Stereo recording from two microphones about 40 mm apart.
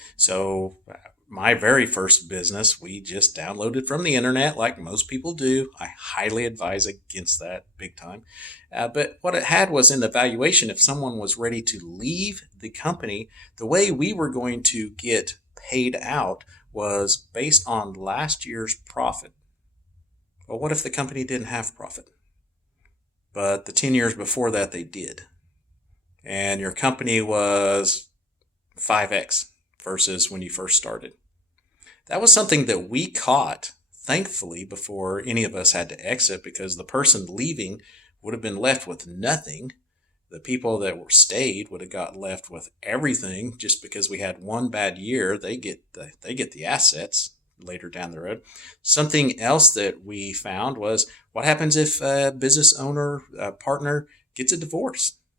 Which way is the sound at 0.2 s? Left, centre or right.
Right.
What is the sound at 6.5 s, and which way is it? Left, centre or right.
Speech, right.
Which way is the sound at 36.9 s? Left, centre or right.
Right.